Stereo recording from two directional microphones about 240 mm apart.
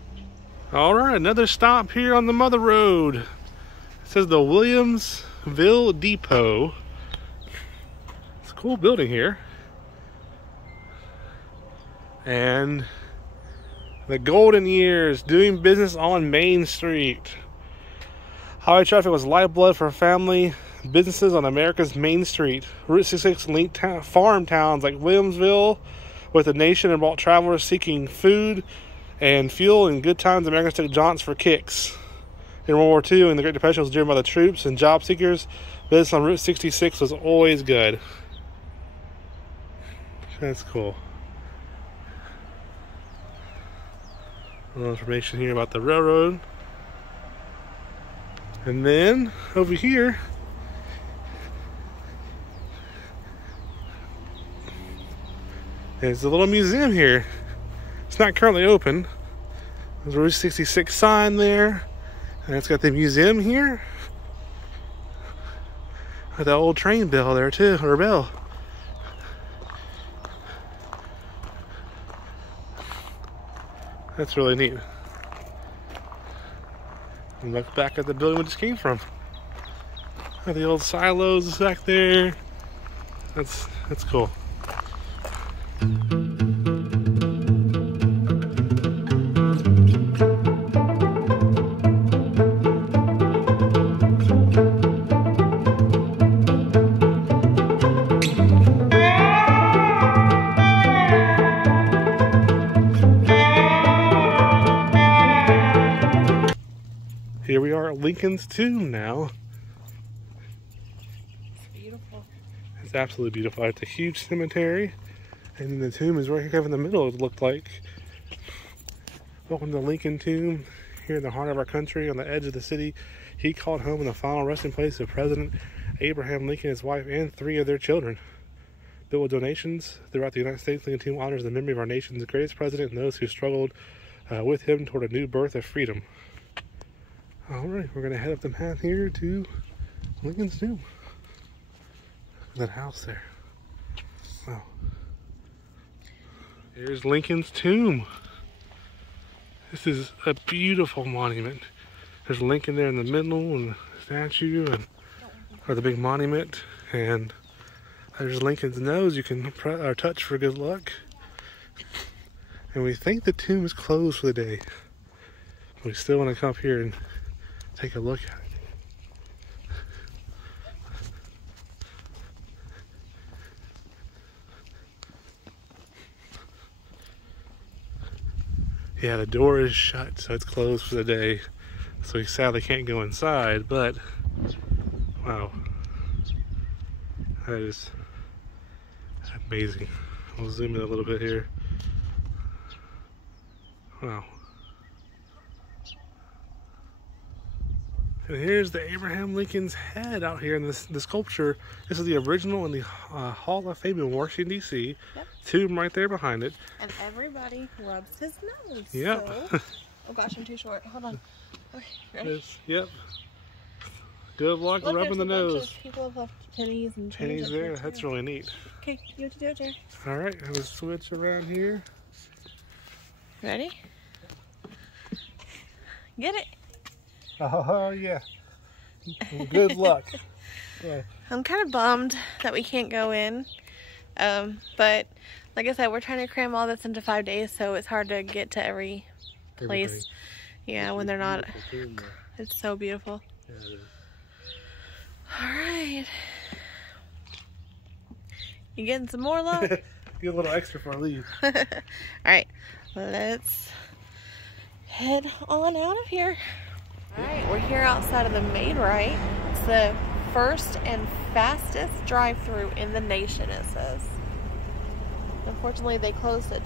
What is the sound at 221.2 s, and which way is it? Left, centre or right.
Speech, right.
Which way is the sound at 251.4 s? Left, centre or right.
Centre.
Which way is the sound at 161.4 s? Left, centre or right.
Centre.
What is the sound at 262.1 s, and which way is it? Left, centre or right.
A woman's voice, centre.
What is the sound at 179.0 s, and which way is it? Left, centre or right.
Speech, centre.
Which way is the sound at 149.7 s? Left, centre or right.
Centre.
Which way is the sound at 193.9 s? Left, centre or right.
Centre.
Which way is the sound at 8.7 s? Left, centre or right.
Centre.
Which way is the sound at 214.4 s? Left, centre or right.
Centre.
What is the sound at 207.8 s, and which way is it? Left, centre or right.
Speech, left.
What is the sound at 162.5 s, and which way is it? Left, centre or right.
Speech, centre.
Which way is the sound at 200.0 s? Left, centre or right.
Centre.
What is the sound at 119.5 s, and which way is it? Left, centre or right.
Speech, centre.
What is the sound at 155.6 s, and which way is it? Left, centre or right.
Speech, centre.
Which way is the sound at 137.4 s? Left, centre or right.
Centre.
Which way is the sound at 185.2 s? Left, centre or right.
Centre.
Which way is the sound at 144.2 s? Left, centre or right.
Right.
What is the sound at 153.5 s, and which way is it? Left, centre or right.
Speech, centre.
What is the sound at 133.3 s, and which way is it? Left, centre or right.
Speech, centre.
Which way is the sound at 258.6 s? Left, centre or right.
Left.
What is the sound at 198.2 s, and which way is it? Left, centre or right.
Speech, centre.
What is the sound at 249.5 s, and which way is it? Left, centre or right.
Speech, centre.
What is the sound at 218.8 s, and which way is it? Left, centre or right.
Speech, left.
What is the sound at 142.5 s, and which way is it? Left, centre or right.
Speech, centre.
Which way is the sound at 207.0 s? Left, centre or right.
Left.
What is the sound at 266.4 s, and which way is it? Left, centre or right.
Speech, left.